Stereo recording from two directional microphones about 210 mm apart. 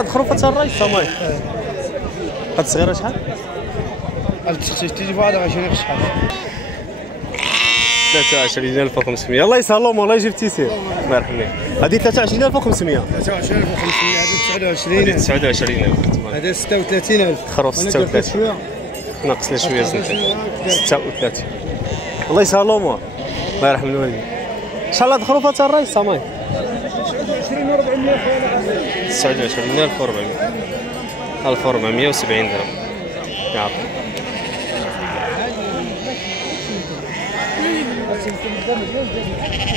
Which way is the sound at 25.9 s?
25° right (ahead or behind).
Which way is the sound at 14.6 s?
45° left (ahead or behind).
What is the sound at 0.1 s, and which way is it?
Speech, 15° left (ahead or behind).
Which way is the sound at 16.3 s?
50° left (ahead or behind).